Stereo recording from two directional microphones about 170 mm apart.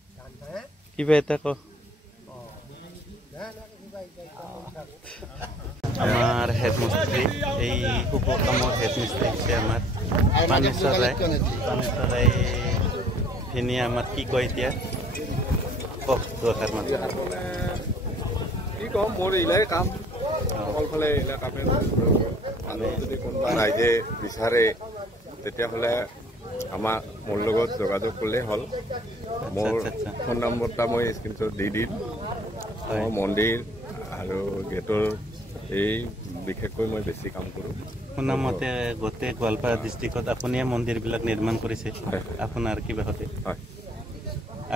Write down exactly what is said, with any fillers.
Ibeta ko. আমার হেডমিস্ত্রি এই উপকামর হেডমিস্ত্রি সে আমার পানেশ্বর রায় পানেশ্বর রায় ফিনি আমার কি কয় এতিয়া কক দরকার মানে কি কম মোর ইলাই কাম অকলফালে ইলা কামে মানে যদি কোনবা রাইজে বিচাৰে তেতিয়া হলে আমাৰ মোৰ লগত যোগাযোগ কৰিলে হল মোৰ ফোন নম্বৰটা মই স্ক্ৰীনশ্বট দি দিম মন্দিৰ আৰু গেটৰ এই বিশেষকৈ মই বেছি কাম কৰোঁ শুনা মতে গোটেই গোৱালপাৰা ডিষ্ট্ৰিক্টত আপুনিয়ে মন্দিৰবিলাক নিৰ্মাণ কৰিছে আপোনাৰ কিবা হতে হয়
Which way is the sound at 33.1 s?
15° left (ahead or behind).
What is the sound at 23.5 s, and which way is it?
Speech, 15° left (ahead or behind).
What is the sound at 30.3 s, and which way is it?
Speech, 15° left (ahead or behind).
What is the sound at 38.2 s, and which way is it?
A man's voice, 5° right (ahead or behind).